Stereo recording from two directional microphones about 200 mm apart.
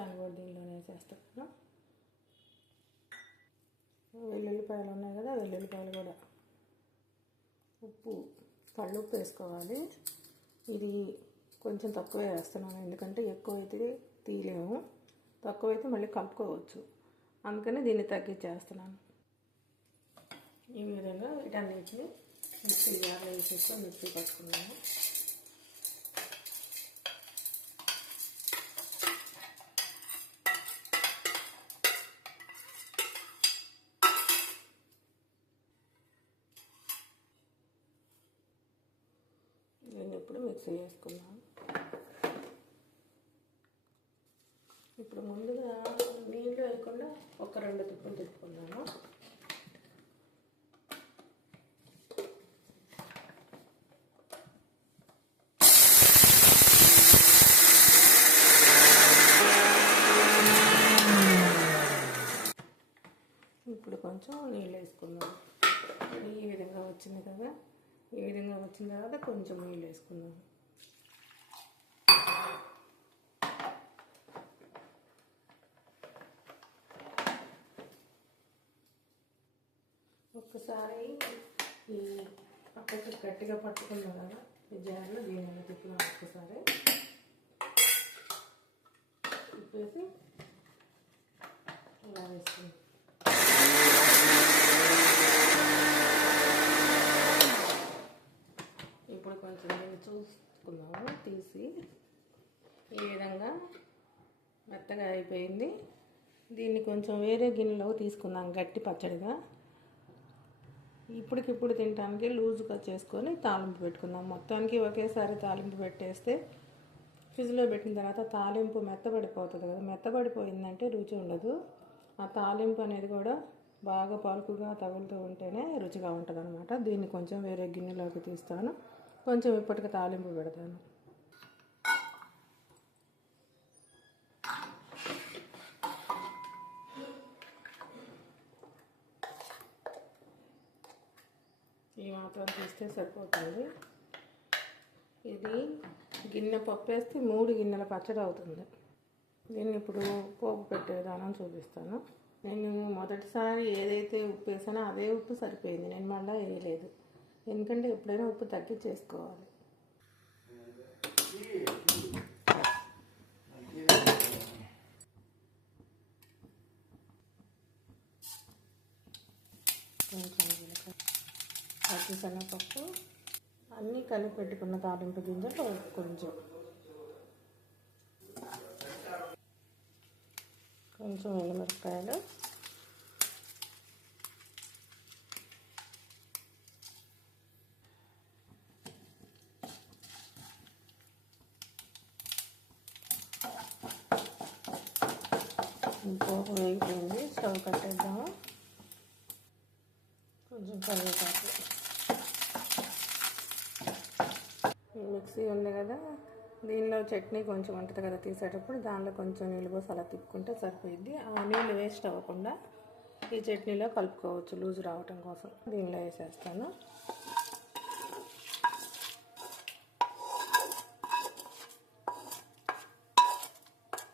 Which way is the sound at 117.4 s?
35° left (ahead or behind).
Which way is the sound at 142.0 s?
40° left (ahead or behind).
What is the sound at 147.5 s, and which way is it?
Speech, 10° left (ahead or behind).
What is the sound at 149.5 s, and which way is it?
Speech, 10° left (ahead or behind).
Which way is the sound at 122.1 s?
40° left (ahead or behind).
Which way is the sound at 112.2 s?
35° left (ahead or behind).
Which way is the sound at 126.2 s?
20° left (ahead or behind).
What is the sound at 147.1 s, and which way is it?
Speech, 30° left (ahead or behind).